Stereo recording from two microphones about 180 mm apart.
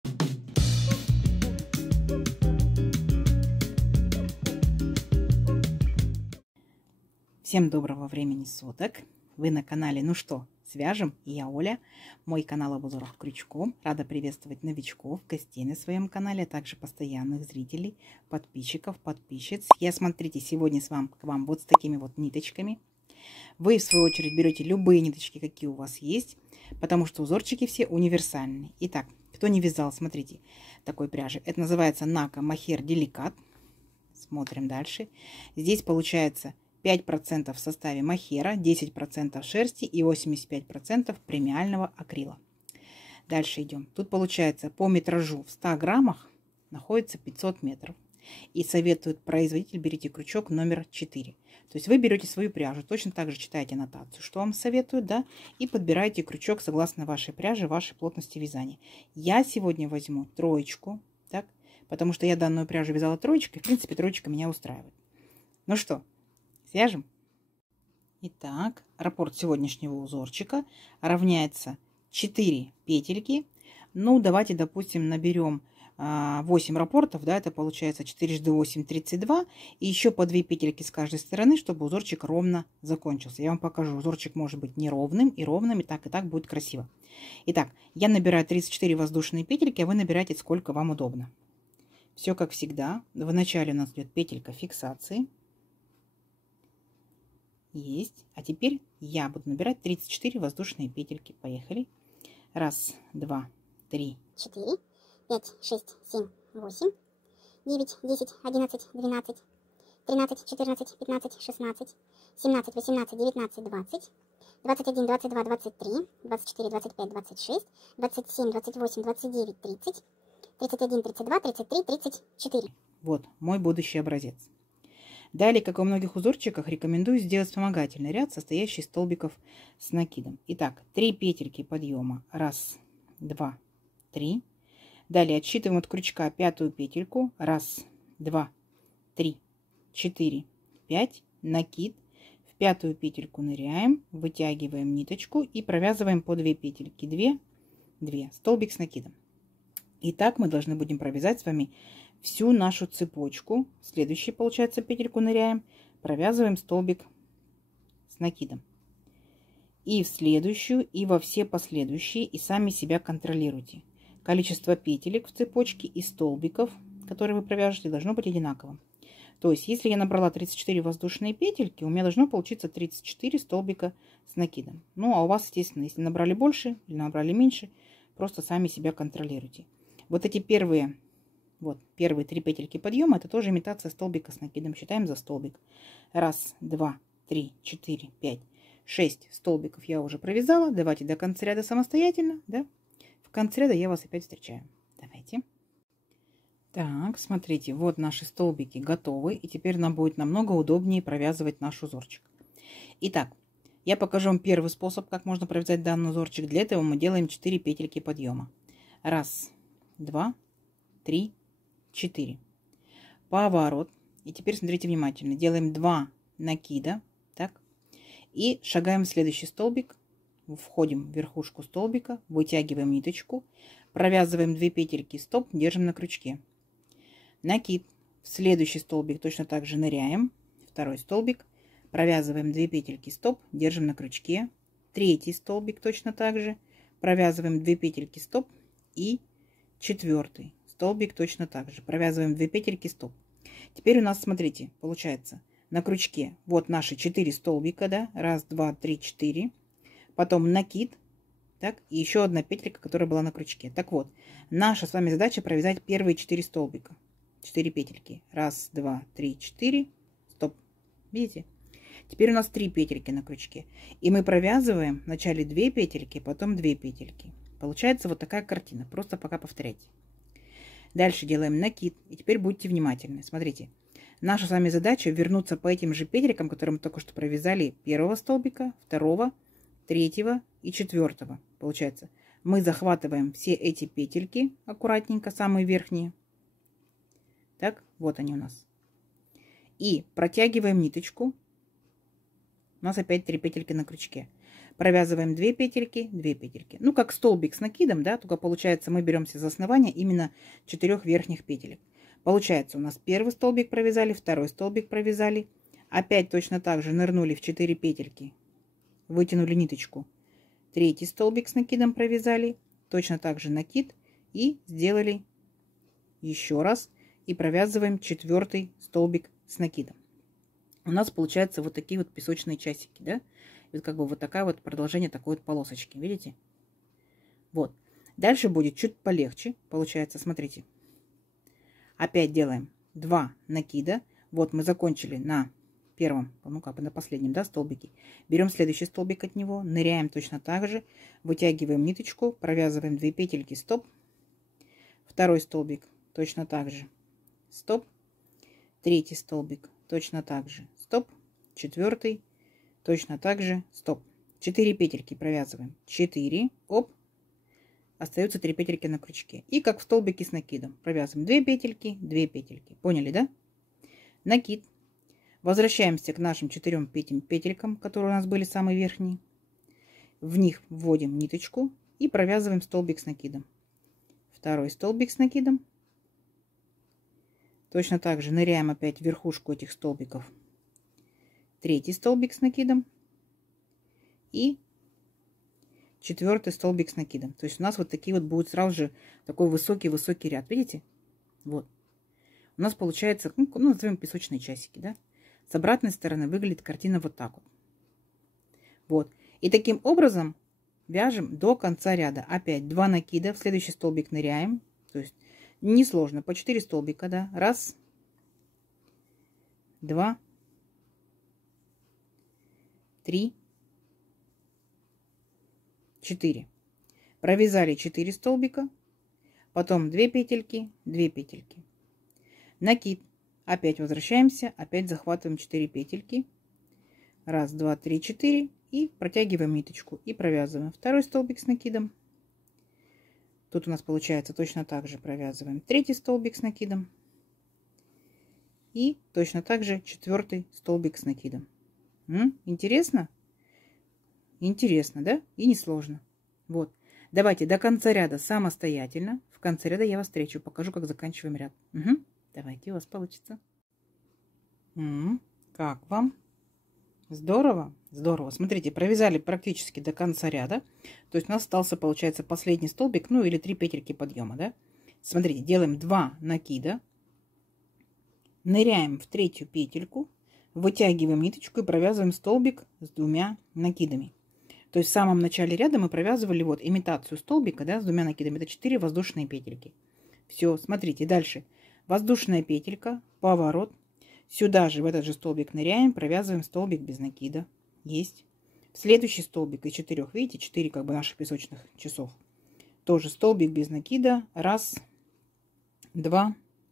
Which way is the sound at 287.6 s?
10° left (ahead or behind).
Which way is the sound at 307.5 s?
10° left (ahead or behind).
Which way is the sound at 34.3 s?
Centre (ahead or behind).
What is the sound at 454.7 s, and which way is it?
Speech, 5° left (ahead or behind).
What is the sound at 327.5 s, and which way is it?
Speech, 10° left (ahead or behind).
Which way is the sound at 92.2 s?
5° left (ahead or behind).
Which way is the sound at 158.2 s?
10° left (ahead or behind).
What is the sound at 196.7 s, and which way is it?
Speech, 10° left (ahead or behind).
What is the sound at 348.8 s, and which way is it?
Speech, 15° left (ahead or behind).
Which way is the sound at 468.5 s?
10° left (ahead or behind).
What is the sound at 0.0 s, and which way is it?
Music, centre (ahead or behind).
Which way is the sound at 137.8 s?
10° left (ahead or behind).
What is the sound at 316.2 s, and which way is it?
Speech, 15° left (ahead or behind).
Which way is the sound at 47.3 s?
5° left (ahead or behind).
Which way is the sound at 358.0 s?
10° left (ahead or behind).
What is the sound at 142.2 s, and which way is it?
Speech, 10° left (ahead or behind).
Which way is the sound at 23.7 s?
Centre (ahead or behind).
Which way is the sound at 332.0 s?
10° left (ahead or behind).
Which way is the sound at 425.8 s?
15° left (ahead or behind).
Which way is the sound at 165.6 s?
10° left (ahead or behind).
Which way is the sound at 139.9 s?
10° left (ahead or behind).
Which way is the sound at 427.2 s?
15° left (ahead or behind).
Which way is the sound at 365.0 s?
15° left (ahead or behind).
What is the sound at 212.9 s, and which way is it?
A woman's voice, 5° left (ahead or behind).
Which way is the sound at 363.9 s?
10° left (ahead or behind).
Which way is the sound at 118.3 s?
5° left (ahead or behind).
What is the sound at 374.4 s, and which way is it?
Speech, 15° left (ahead or behind).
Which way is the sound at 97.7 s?
10° left (ahead or behind).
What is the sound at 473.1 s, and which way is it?
Speech, 10° left (ahead or behind).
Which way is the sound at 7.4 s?
10° left (ahead or behind).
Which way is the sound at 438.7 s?
15° left (ahead or behind).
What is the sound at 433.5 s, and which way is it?
Speech, 15° left (ahead or behind).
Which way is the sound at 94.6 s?
10° left (ahead or behind).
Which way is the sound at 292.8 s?
10° left (ahead or behind).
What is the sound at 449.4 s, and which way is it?
Speech, 10° left (ahead or behind).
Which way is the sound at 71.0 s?
Centre (ahead or behind).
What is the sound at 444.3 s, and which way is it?
Speech, 15° left (ahead or behind).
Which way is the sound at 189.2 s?
5° left (ahead or behind).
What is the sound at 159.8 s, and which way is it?
Speech, 10° left (ahead or behind).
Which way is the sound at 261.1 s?
10° left (ahead or behind).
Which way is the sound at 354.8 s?
15° left (ahead or behind).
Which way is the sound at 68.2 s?
Centre (ahead or behind).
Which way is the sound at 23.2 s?
5° left (ahead or behind).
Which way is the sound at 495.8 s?
10° left (ahead or behind).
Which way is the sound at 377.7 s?
15° left (ahead or behind).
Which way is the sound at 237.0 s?
15° left (ahead or behind).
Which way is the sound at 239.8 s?
10° left (ahead or behind).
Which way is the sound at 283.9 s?
10° left (ahead or behind).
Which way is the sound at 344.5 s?
10° left (ahead or behind).